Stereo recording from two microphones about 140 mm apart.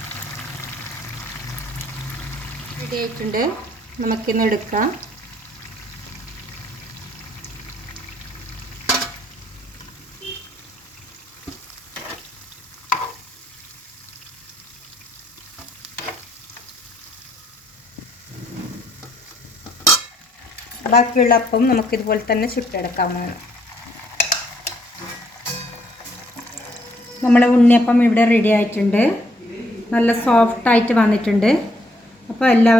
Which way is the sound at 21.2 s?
90° left.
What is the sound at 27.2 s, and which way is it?
Speech, 10° left (ahead or behind).